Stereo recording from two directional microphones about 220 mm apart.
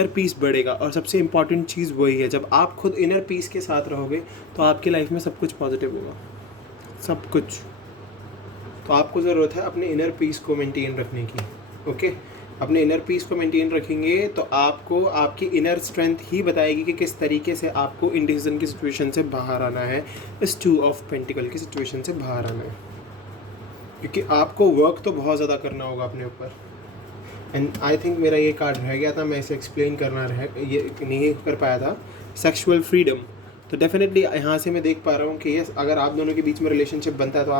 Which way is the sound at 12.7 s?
45° left (ahead or behind).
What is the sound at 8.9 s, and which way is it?
Speech, 45° left (ahead or behind).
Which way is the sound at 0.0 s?
40° left (ahead or behind).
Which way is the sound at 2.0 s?
45° left (ahead or behind).